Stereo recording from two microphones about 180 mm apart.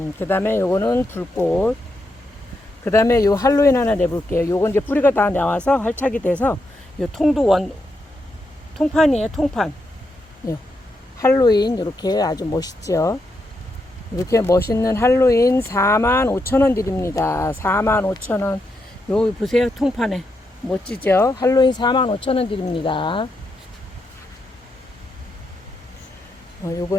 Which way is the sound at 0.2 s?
10° left (ahead or behind).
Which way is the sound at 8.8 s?
Centre (ahead or behind).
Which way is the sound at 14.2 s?
15° left (ahead or behind).